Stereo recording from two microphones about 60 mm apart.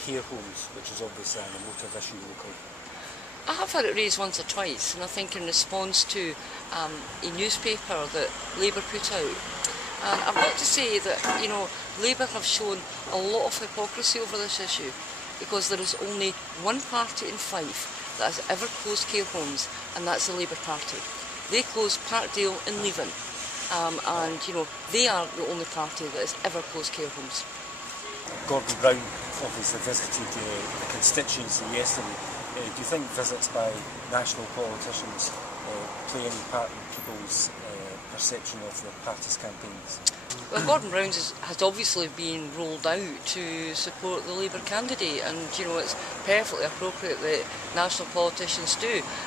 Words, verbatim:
care homes, which is obviously an emotive issue locally? I have had it raised once or twice, and I think in response to um, a newspaper that Labour put out. And I've got to say that, you know, Labour have shown a lot of hypocrisy over this issue, because there is only one party in Fife that has ever closed care homes, and that's the Labour Party. They closed Parkdale and Leven, um, and, you know, they are the only party that has ever closed care homes. Gordon Brown obviously visited uh, the constituency yesterday. Uh, do you think visits by national politicians uh, play any part in people's uh, perception of the party's campaigns? Well, Gordon Brown has, has obviously been rolled out to support the Labour candidate, and you know it's perfectly appropriate that national politicians do.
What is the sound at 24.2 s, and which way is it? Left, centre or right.
Speech, centre.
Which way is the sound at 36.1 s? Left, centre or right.
Left.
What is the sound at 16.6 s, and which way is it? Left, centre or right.
Speech, centre.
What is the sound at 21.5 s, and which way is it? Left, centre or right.
Speech, centre.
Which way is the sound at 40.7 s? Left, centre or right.
Centre.